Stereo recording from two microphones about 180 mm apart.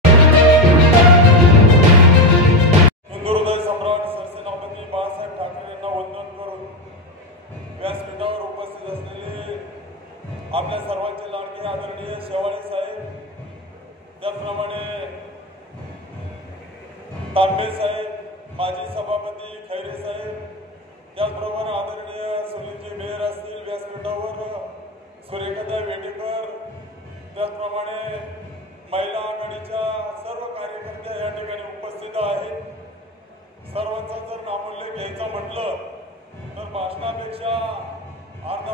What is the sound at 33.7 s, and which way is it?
A man's voice, 30° right (ahead or behind).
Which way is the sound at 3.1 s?
30° right (ahead or behind).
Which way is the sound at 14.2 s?
30° right (ahead or behind).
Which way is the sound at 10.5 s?
30° right (ahead or behind).